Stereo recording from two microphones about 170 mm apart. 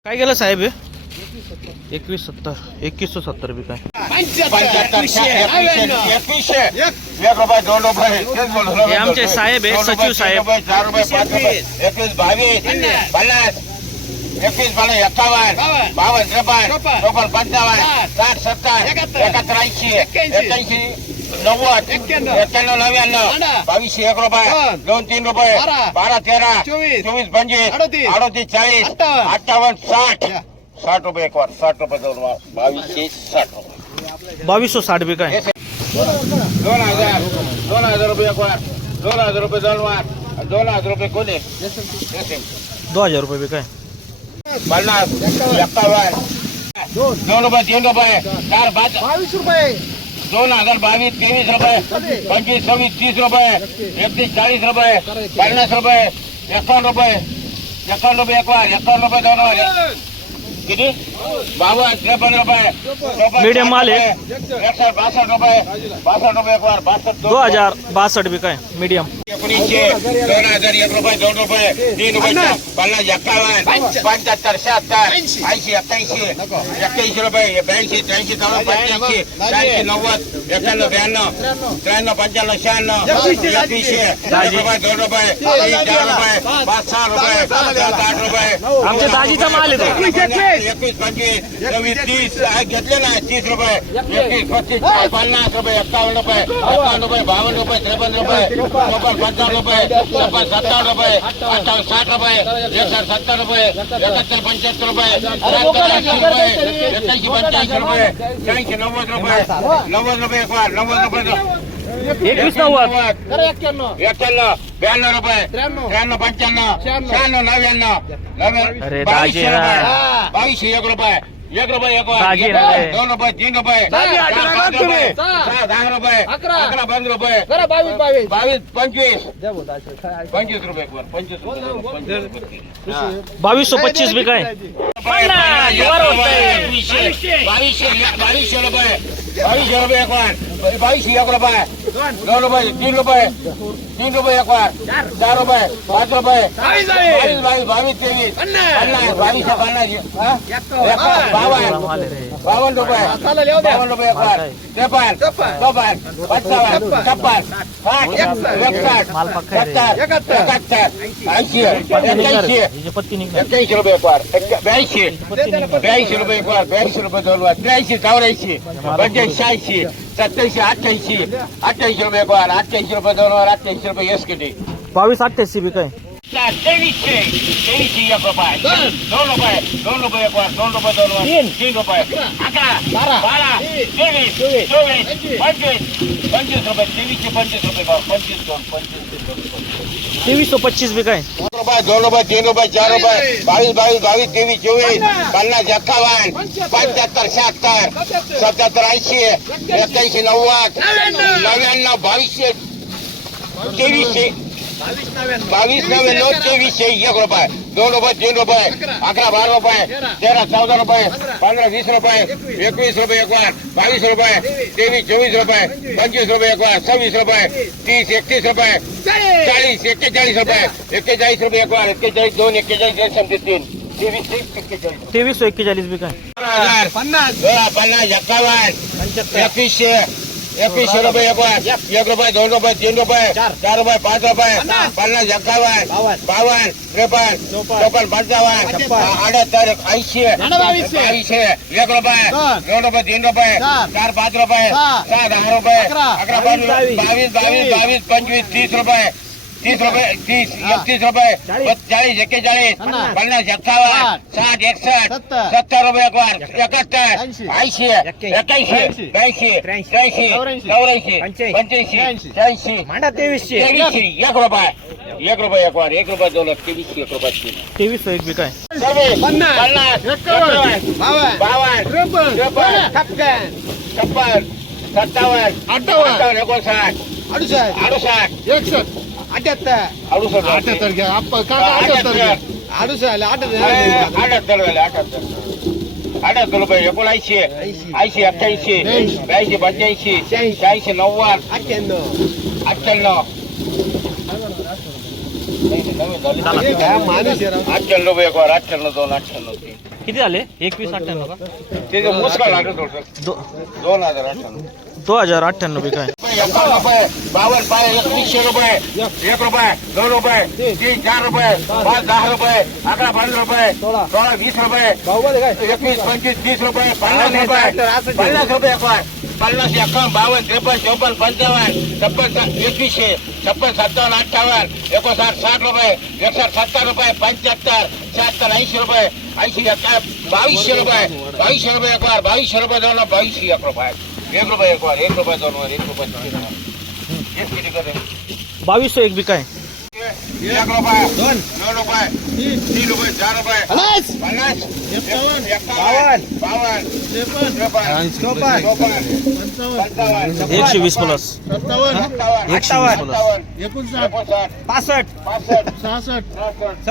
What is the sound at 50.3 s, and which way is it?
Speech, 30° left (ahead or behind).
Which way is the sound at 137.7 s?
35° left (ahead or behind).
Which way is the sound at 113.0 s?
25° left (ahead or behind).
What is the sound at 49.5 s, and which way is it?
Speech, 80° right.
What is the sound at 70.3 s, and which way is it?
Speech, 70° left (ahead or behind).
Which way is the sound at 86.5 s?
40° left (ahead or behind).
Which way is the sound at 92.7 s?
40° left (ahead or behind).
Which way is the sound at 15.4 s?
35° left (ahead or behind).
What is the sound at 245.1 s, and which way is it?
Speech, 50° left (ahead or behind).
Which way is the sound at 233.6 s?
15° left (ahead or behind).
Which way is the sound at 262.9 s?
65° right (ahead or behind).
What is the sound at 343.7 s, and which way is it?
Speech, 30° left (ahead or behind).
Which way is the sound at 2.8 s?
10° right (ahead or behind).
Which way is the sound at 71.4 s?
45° left (ahead or behind).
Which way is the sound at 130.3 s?
35° left (ahead or behind).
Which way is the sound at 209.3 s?
50° left (ahead or behind).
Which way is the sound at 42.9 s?
15° right (ahead or behind).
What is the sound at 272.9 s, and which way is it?
Speech, 85° right.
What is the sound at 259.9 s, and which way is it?
Speech, 25° left (ahead or behind).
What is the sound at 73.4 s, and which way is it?
Speech, 40° left (ahead or behind).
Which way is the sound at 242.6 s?
55° left (ahead or behind).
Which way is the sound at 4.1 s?
30° left (ahead or behind).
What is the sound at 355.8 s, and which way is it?
Speech, 75° right (ahead or behind).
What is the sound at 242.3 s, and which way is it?
Speech, 30° left (ahead or behind).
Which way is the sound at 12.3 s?
35° left (ahead or behind).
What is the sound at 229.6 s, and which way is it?
Speech, 15° left (ahead or behind).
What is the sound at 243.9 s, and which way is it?
Speech, 50° left (ahead or behind).